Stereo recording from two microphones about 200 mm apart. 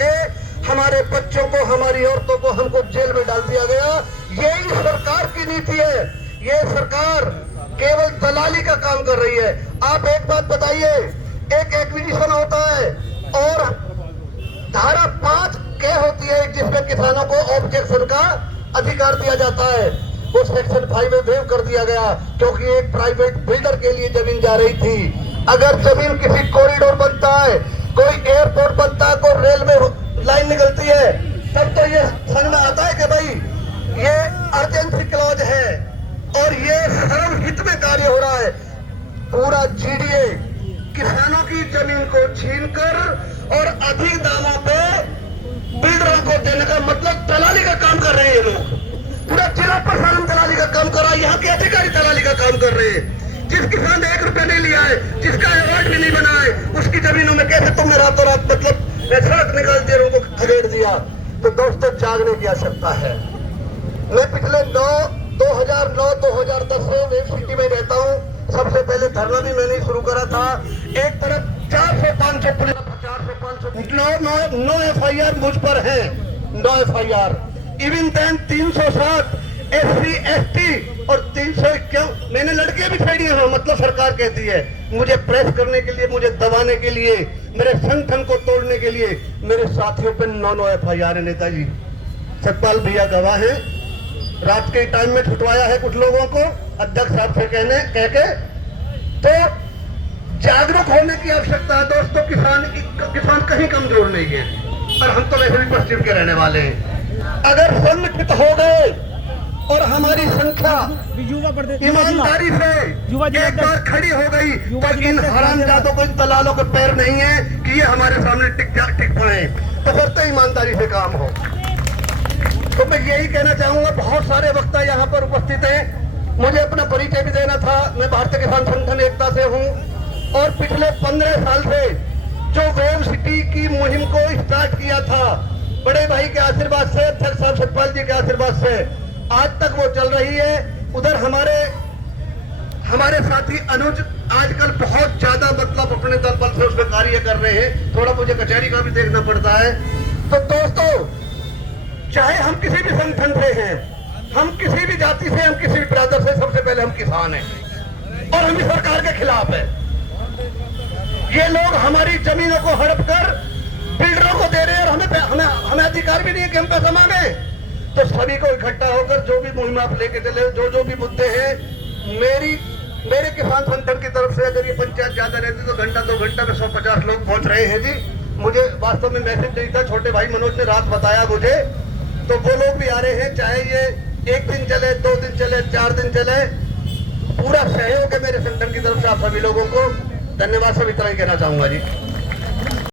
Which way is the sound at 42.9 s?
60° right (ahead or behind).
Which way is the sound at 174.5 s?
25° left (ahead or behind).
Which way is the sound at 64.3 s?
20° right (ahead or behind).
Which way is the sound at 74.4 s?
35° right (ahead or behind).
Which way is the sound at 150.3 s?
25° right (ahead or behind).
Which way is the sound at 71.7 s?
45° left (ahead or behind).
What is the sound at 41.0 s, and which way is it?
Speech, 55° right (ahead or behind).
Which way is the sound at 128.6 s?
30° right (ahead or behind).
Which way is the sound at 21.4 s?
30° right (ahead or behind).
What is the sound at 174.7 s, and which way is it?
Speech, 50° left (ahead or behind).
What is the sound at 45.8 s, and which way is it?
Music, 35° right (ahead or behind).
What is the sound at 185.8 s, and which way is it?
A man's voice, 30° right (ahead or behind).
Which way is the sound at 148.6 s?
50° right (ahead or behind).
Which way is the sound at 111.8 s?
40° left (ahead or behind).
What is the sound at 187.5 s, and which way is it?
A man's voice, 30° right (ahead or behind).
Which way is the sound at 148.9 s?
65° right (ahead or behind).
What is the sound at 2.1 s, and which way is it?
Speech, 25° right (ahead or behind).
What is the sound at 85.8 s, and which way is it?
A man's voice, 35° right (ahead or behind).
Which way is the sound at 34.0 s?
5° left (ahead or behind).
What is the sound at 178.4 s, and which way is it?
A man's voice, 20° right (ahead or behind).